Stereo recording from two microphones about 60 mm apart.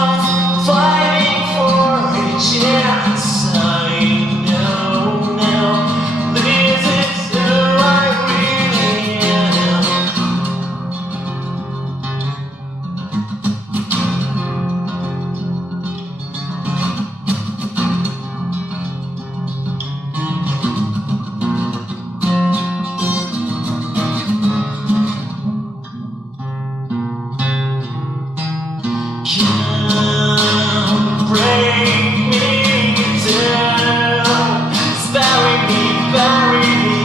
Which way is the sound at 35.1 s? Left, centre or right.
Centre.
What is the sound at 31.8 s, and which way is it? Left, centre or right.
Music, right.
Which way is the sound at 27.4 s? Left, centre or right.
Right.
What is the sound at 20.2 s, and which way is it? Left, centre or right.
Music, right.